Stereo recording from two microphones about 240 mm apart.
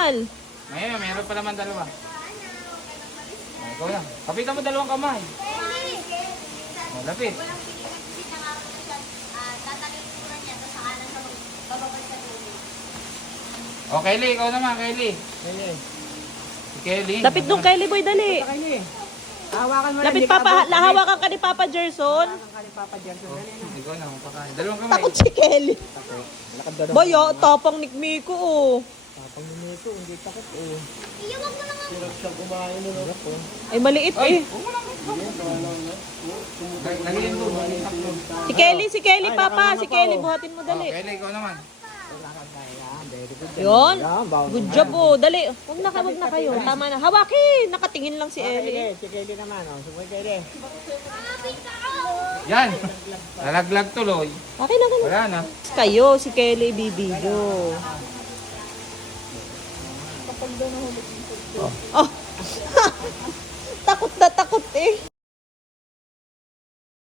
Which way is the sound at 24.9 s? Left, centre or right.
Centre.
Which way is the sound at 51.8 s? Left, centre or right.
Centre.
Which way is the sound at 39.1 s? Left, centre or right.
Left.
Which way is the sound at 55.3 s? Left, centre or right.
Centre.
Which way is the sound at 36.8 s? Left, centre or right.
Centre.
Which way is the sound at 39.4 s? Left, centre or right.
Centre.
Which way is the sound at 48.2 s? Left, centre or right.
Left.